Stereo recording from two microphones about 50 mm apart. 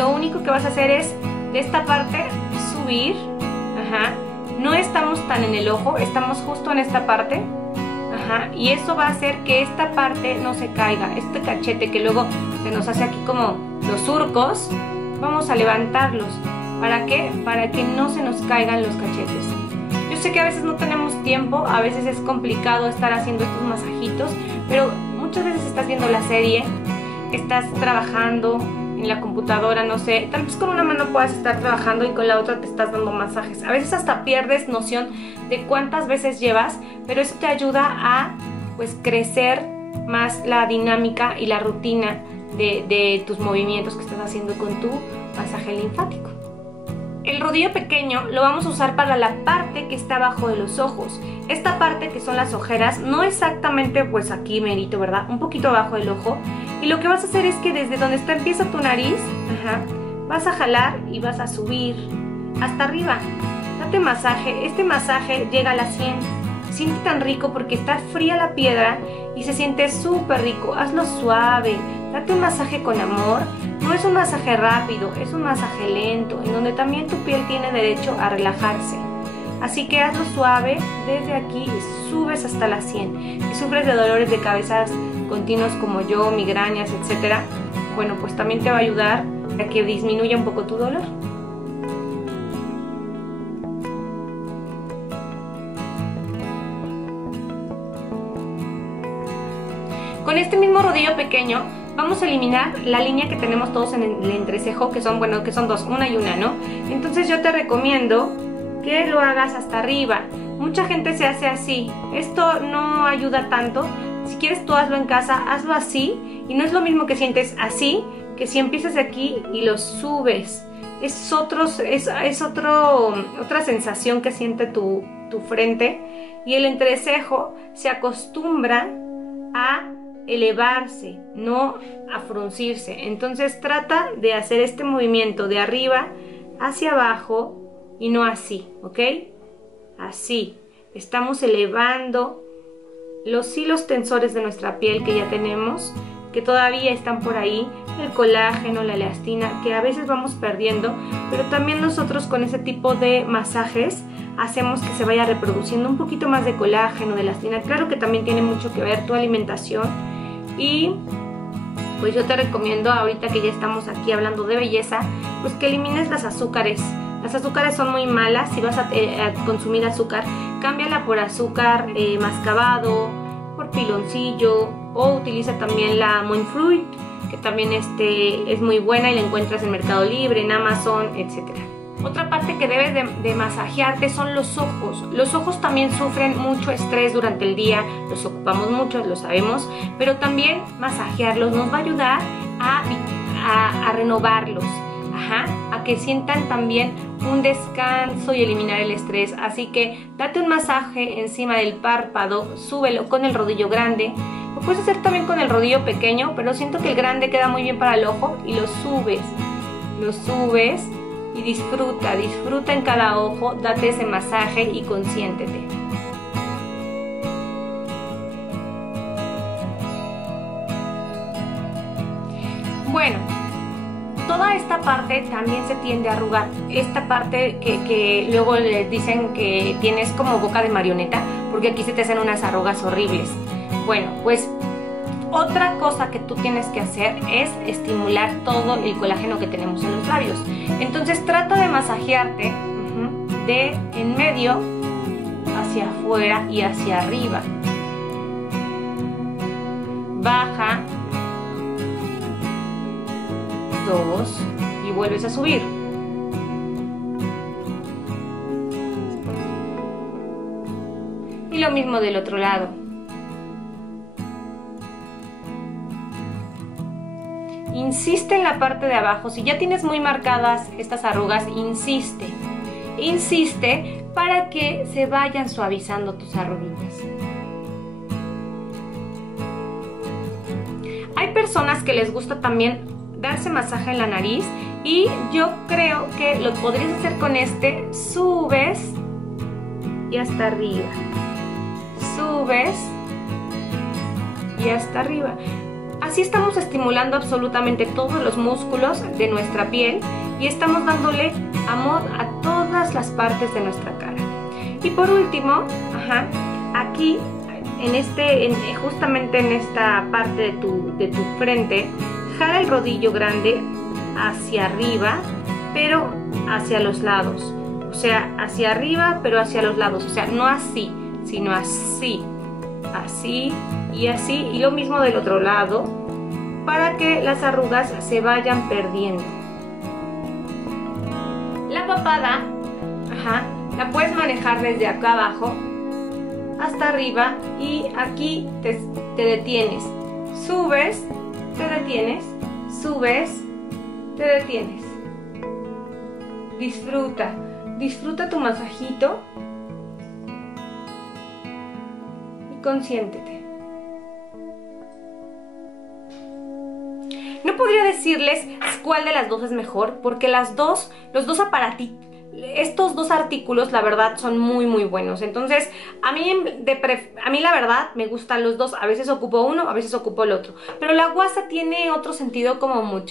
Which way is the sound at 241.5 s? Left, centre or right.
Centre.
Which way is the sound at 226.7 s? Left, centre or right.
Centre.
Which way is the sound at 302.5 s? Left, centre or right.
Centre.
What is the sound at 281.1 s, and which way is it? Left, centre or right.
Speech, centre.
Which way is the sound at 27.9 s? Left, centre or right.
Centre.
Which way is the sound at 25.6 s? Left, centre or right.
Centre.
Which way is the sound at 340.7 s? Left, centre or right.
Centre.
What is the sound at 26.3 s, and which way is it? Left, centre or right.
A woman's voice, centre.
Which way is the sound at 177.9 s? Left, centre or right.
Centre.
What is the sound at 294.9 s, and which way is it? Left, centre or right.
Speech, centre.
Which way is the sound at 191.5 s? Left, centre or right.
Right.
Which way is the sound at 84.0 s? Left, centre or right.
Centre.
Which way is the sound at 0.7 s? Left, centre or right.
Centre.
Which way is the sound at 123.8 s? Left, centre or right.
Centre.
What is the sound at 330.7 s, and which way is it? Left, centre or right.
Music, right.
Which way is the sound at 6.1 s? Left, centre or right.
Centre.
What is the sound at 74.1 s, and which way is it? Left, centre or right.
Speech, centre.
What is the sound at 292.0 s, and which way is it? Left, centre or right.
Music, centre.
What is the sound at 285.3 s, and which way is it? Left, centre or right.
Speech, centre.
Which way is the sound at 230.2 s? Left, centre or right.
Centre.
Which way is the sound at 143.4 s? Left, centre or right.
Centre.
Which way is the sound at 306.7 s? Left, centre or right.
Centre.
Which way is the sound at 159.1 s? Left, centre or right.
Centre.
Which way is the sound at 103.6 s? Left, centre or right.
Centre.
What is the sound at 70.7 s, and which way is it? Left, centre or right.
Speech, centre.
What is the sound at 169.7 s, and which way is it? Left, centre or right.
Speech, centre.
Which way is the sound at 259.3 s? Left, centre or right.
Right.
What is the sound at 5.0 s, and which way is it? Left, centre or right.
Speech, centre.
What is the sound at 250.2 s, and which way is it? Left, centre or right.
Music, centre.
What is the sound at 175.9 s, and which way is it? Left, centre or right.
Speech, centre.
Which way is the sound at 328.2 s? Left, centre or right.
Centre.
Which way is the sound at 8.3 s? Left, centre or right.
Centre.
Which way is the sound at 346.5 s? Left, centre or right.
Centre.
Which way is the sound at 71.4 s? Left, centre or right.
Centre.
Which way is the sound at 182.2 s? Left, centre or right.
Centre.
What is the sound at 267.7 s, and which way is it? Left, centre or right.
A woman's voice, centre.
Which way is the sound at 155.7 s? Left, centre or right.
Centre.